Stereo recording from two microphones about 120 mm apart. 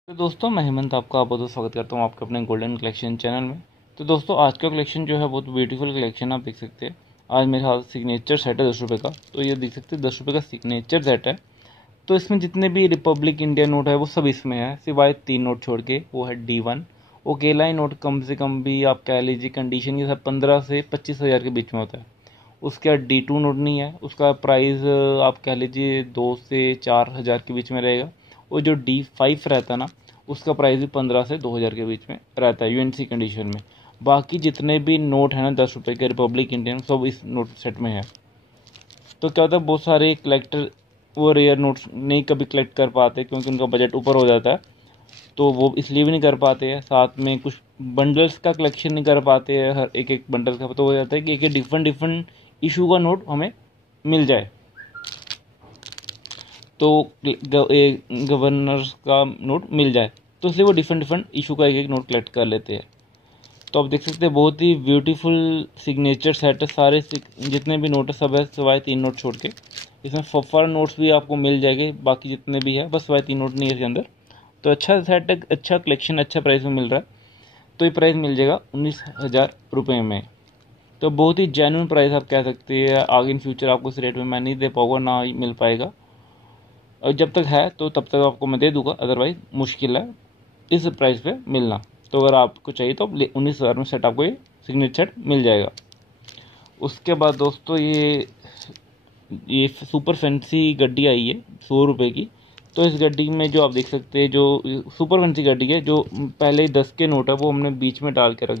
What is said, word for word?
तो दोस्तों मैं हेमंत आपका बहुत बहुत स्वागत करता हूँ आपके अपने गोल्डन कलेक्शन चैनल में। तो दोस्तों आज का कलेक्शन जो है बहुत ब्यूटीफुल कलेक्शन आप देख सकते हैं। आज मेरे हाथ सिग्नेचर सेट है दस रुपये का। तो ये देख सकते हैं दस रुपये का सिग्नेचर सेट है। तो इसमें जितने भी रिपब्लिक इंडिया नोट है वो सब इसमें है, सिवाय तीन नोट छोड़ के, वो है डी वन। ओकेलाई नोट कम से कम भी आप कह लीजिए कंडीशन के साथ पंद्रह से पच्चीस हज़ार के बीच में होता है। उसका डी टू नोट नहीं है, उसका प्राइस आप कह लीजिए दो से चार हज़ार के बीच में रहेगा। और जो डी फाइव रहता है ना, उसका प्राइस भी पंद्रह से दो हज़ार के बीच में रहता है यूएनसी कंडीशन में। बाकी जितने भी नोट हैं ना दस रुपये के रिपब्लिक इंडियन, सब इस नोट सेट में है। तो क्या होता है, बहुत सारे कलेक्टर वो रेयर नोट्स नहीं कभी कलेक्ट कर पाते क्योंकि उनका बजट ऊपर हो जाता है, तो वो इसलिए भी नहीं कर पाते हैं। साथ में कुछ बंडल्स का कलेक्शन नहीं कर पाते हैं, हर एक एक बंडल का तो हो जाता है कि एक एक डिफरेंट डिफरेंट इशू का नोट हमें मिल जाए। तो गवर्नर्स का नोट मिल जाए तो इसलिए वो डिफरेंट डिफरेंट इशू का एक एक नोट कलेक्ट कर लेते हैं। तो आप देख सकते हैं बहुत ही ब्यूटीफुल सिग्नेचर सेट है। सारे जितने भी नोट है सब है सिवाय तीन नोट छोड़ के। इसमें फफर नोट्स भी आपको मिल जाएंगे, बाकी जितने भी है बस सिवाय तीन नोट नहीं है इसके अंदर। तो अच्छा सेट है, अच्छा कलेक्शन, अच्छा प्राइस में मिल रहा है। तो ये प्राइस मिल जाएगा उन्नीस हज़ार रुपये में। तो बहुत ही जेन्युइन प्राइस आप कह सकते हैं। आगे इन फ्यूचर आपको इस रेट में मैं नहीं दे पाऊँगा, ना ही मिल पाएगा। और जब तक है तो तब तक आपको मैं दे दूंगा, अदरवाइज मुश्किल है इस प्राइस पे मिलना। तो अगर आपको चाहिए तो उन्नीस हज़ार में सेट आपको ये सिग्नेचर सेट मिल जाएगा। उसके बाद दोस्तों ये ये सुपर फैंसी गड्डी आई है सौ रुपये की। तो इस गड्डी में जो आप देख सकते हैं, जो सुपर फैंसी गड्डी है, जो पहले दस के नोट है वो हमने बीच में डाल के रख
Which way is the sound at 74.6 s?
90° left.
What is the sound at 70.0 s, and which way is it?
Speech, 65° left (ahead or behind).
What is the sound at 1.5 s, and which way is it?
A man's voice, 25° left (ahead or behind).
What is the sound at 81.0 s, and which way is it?
Speech, 50° left (ahead or behind).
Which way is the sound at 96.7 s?
40° left (ahead or behind).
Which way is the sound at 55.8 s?
35° left (ahead or behind).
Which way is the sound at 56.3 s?
50° left (ahead or behind).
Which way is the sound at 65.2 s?
55° left (ahead or behind).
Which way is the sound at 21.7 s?
35° left (ahead or behind).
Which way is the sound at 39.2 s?
50° left (ahead or behind).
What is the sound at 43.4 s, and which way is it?
A man's voice, 45° left (ahead or behind).